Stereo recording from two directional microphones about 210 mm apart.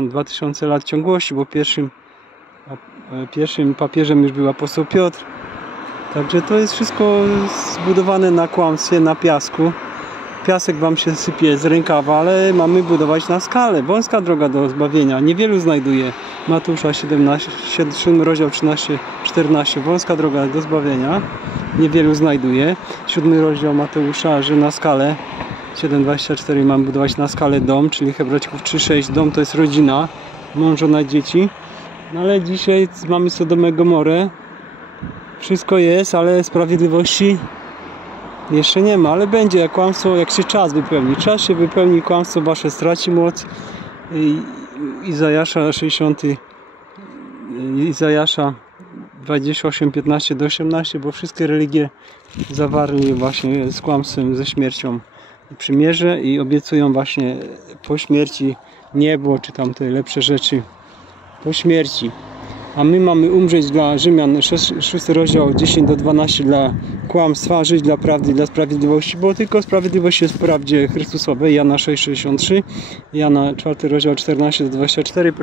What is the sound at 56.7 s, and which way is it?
Speech, 25° right (ahead or behind).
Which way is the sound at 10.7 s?
15° right (ahead or behind).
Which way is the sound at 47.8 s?
20° right (ahead or behind).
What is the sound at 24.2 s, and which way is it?
Speech, 20° right (ahead or behind).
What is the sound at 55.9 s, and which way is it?
Speech, 20° right (ahead or behind).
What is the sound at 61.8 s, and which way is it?
Speech, 30° right (ahead or behind).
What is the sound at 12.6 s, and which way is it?
Speech, centre (ahead or behind).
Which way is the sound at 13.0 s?
20° right (ahead or behind).